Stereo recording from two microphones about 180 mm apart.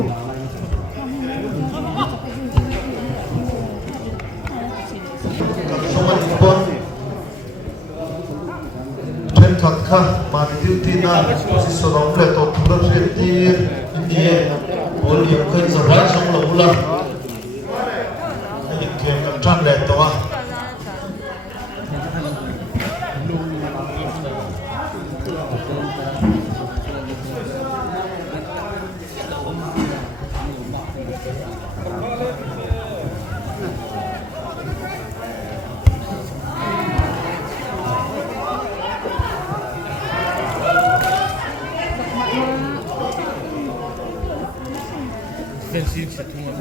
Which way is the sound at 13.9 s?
30° left (ahead or behind).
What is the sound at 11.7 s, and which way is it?
Speech, 20° left (ahead or behind).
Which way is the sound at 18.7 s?
25° left (ahead or behind).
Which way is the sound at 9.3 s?
25° left (ahead or behind).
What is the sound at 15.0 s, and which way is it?
Speech, 30° left (ahead or behind).